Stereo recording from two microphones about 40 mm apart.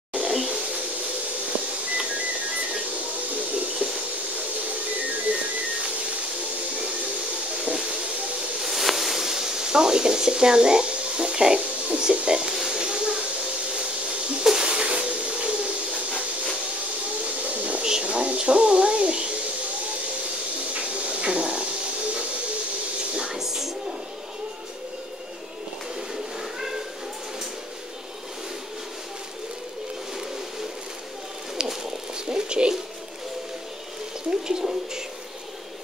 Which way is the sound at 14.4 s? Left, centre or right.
Centre.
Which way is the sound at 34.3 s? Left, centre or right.
Centre.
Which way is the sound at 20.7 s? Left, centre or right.
Right.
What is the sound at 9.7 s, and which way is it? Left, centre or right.
Speech, right.